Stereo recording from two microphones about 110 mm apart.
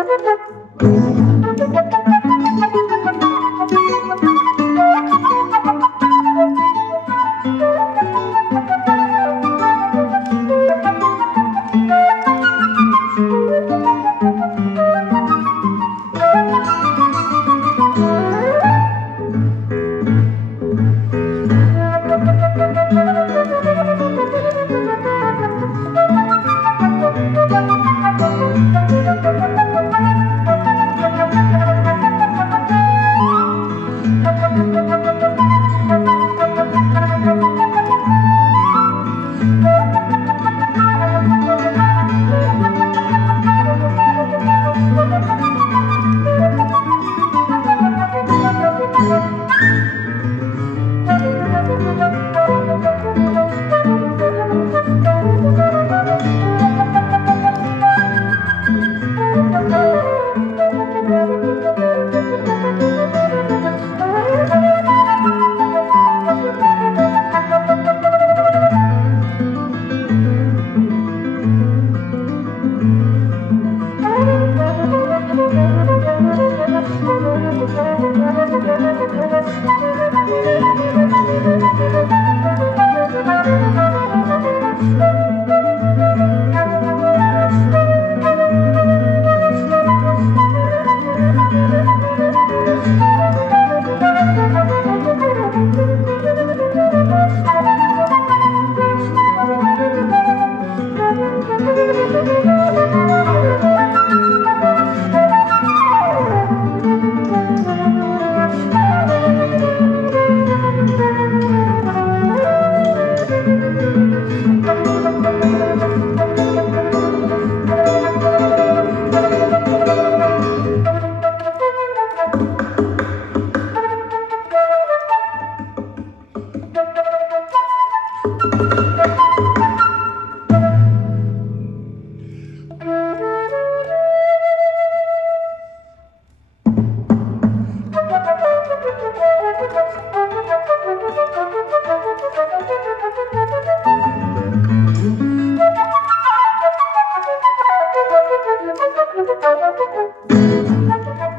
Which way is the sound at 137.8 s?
5° right (ahead or behind).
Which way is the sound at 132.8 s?
Centre (ahead or behind).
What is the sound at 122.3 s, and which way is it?
Music, 25° left (ahead or behind).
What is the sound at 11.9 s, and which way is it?
Flute, centre (ahead or behind).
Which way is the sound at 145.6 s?
5° right (ahead or behind).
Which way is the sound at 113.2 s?
25° left (ahead or behind).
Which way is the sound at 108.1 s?
30° left (ahead or behind).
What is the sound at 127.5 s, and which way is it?
Flute, centre (ahead or behind).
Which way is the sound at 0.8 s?
25° left (ahead or behind).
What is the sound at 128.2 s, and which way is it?
Music, 25° left (ahead or behind).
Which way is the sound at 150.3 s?
25° left (ahead or behind).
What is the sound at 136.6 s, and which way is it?
Music, 25° left (ahead or behind).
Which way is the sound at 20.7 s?
25° left (ahead or behind).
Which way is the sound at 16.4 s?
30° left (ahead or behind).